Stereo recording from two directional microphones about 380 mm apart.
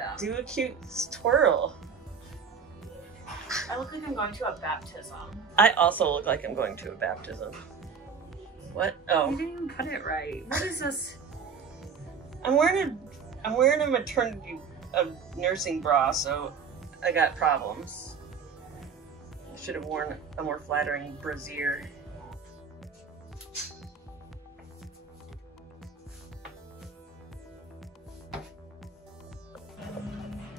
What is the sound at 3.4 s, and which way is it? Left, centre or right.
Speech, centre.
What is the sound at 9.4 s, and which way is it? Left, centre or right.
Speech, left.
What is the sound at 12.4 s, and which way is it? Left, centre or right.
Speech, centre.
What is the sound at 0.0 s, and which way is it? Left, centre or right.
Speech, centre.